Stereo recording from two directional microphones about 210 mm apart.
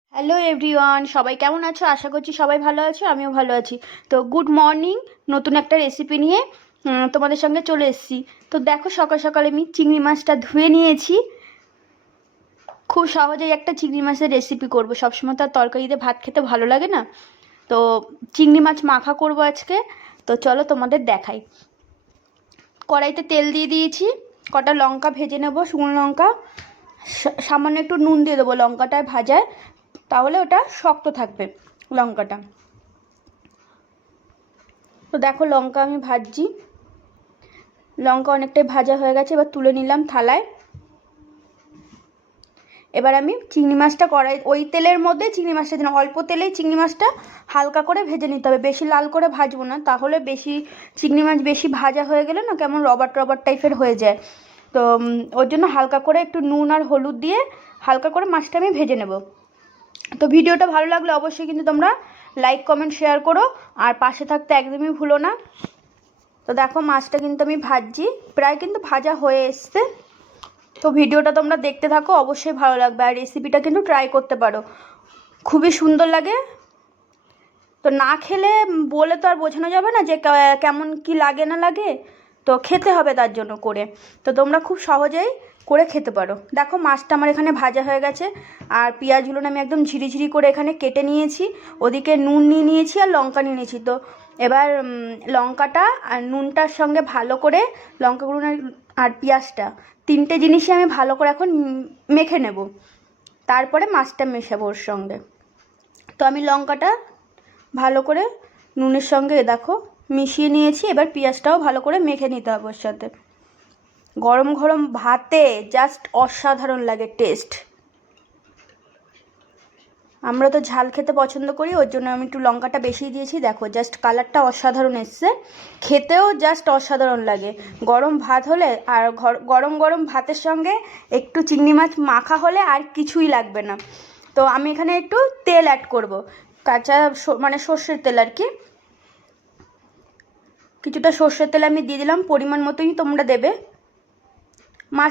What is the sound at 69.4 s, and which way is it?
Speech, 10° left (ahead or behind).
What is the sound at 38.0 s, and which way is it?
Speech, 15° right (ahead or behind).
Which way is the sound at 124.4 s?
10° right (ahead or behind).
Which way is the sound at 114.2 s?
10° right (ahead or behind).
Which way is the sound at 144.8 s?
10° right (ahead or behind).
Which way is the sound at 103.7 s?
10° right (ahead or behind).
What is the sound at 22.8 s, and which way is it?
Speech, 20° right (ahead or behind).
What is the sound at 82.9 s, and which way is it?
Speech, 10° right (ahead or behind).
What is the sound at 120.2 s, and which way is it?
Speech, 10° right (ahead or behind).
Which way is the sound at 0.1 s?
40° right (ahead or behind).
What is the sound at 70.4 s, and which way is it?
A woman's voice, 5° right (ahead or behind).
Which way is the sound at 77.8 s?
5° right (ahead or behind).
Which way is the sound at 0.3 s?
25° right (ahead or behind).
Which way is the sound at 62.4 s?
10° right (ahead or behind).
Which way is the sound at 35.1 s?
20° right (ahead or behind).